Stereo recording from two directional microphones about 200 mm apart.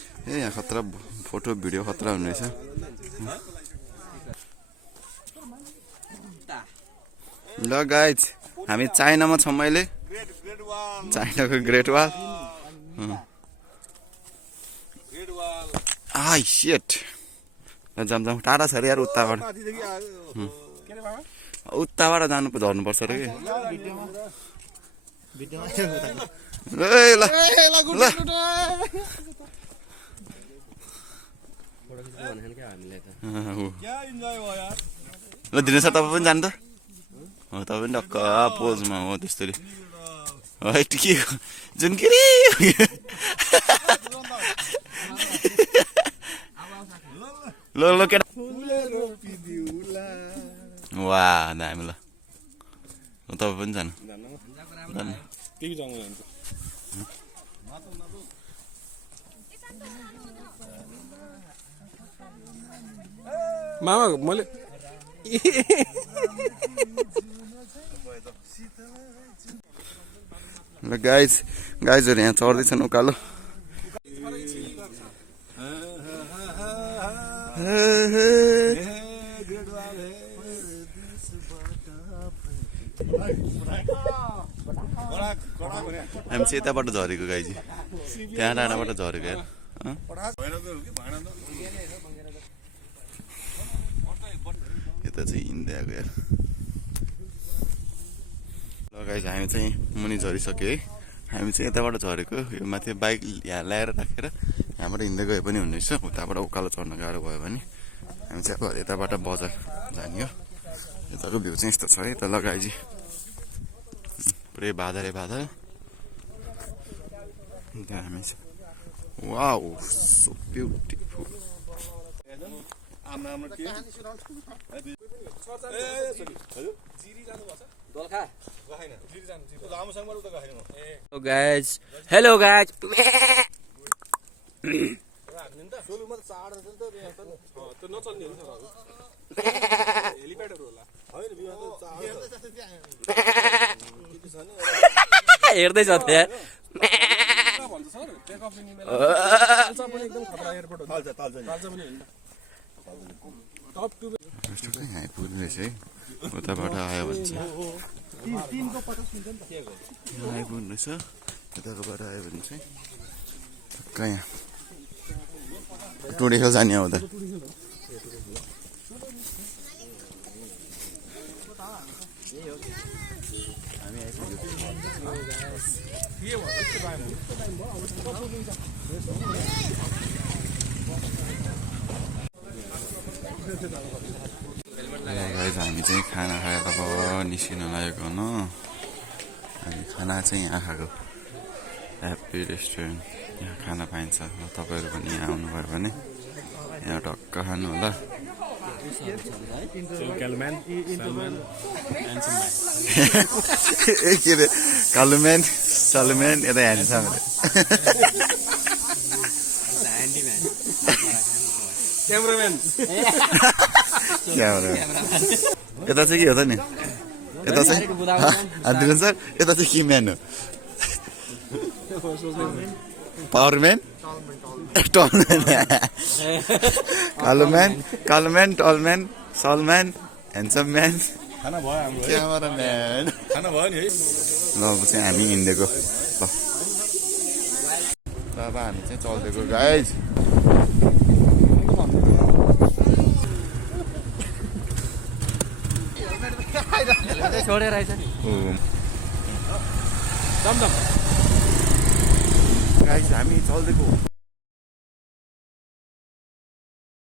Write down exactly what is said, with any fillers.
ए यहाँ खतरा photo video खतरा हुने रहेछ ल गाइज हामी चाइनामा छौँ अहिले चाइनाको ग्रेट वाल आई शिट जाम जाम टाढा छ रे यार उताबाट उताबाट जानु झर्नु पर्छ रे ए ल ल ल दिनेश सर तपाईँ पनि जानु त हो तपाईँ पनि टक्क पोजमा हो त्यस्तरी है के जुन के रे ल ल केटा वा दामी ल तपाईँ पनि जानु मामा मैले ल गाइज गाइजहरू यहाँ चढ्दैछन् उकालो हामी चाहिँ यताबाट झरेको गाइजी त्यहाँ डाँडाबाट झरेको यार यता चाहिँ हिँड्दै आएको यार ल गाइज हामी चाहिँ मुनि झरिसक्यो है हामी चाहिँ यताबाट झरेको यो माथि बाइक यहाँ ल्याएर राखेर यहाँबाट हिँड्दै गए पनि हुने रहेछ उताबाट उकालो चढ्न गाह्रो भयो भने हामी चाहिँ अब यताबाट बजार जाने हो यताको भ्यू चाहिँ यस्तो छ है त ल गाइजी पुरै बादले बादल त्यहाँ हामी wow so beautiful guys hello guys हेर्दैछ त्यहाँ आइपुग्ने रहेछ है उताबाट आयो भने चाहिँ आइपुग्नु रहेछ यताकोबाट आयो भने चाहिँ कहाँ यहाँ टुडे खेल जाने हो त हामी चाहिँ खाना खाएर अब निस्किन लागेको न हामी खाना चाहिँ यहाँ खाएको ह्याप्पी रेस्टुरेन्ट यहाँ खाना पाइन्छ तपाईँहरू पनि यहाँ आउनुभयो भने यहाँ टक्क खानु होला के अरे कालुमेन सलमेन यता हेर्छ क्यामराम्यान यता चाहिँ के हो त नि यता चाहिँ दिनु सर यता चाहिँ के म्यान हो पावर म्यान टल म्यान कालो म्यान कालो म्यान टल म्यान सल man handsome man camera man ल अब चाहिँ हामी हिँडेको ल अब हामी चाहिँ चल्दिएको गाइज छोडेर आइछ नि दमदम गाइस हामी चल्दिएको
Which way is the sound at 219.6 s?
30° right (ahead or behind).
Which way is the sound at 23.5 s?
40° right (ahead or behind).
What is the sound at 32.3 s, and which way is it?
Speech, 50° left (ahead or behind).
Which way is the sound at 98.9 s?
5° left (ahead or behind).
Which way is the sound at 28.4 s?
5° right (ahead or behind).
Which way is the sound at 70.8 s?
10° right (ahead or behind).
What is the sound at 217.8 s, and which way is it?
Speech, 45° right (ahead or behind).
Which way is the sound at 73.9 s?
5° right (ahead or behind).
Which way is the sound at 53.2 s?
Centre (ahead or behind).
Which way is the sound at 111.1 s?
25° left (ahead or behind).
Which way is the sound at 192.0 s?
10° right (ahead or behind).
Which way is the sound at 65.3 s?
10° right (ahead or behind).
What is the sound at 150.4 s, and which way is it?
Speech, 10° left (ahead or behind).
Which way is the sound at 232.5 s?
5° left (ahead or behind).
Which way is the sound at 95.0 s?
5° right (ahead or behind).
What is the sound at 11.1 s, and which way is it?
Speech, 5° right (ahead or behind).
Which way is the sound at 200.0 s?
45° left (ahead or behind).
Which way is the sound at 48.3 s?
45° left (ahead or behind).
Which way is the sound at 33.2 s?
Centre (ahead or behind).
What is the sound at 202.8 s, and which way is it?
Speech, centre (ahead or behind).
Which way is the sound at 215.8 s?
10° right (ahead or behind).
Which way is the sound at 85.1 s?
20° right (ahead or behind).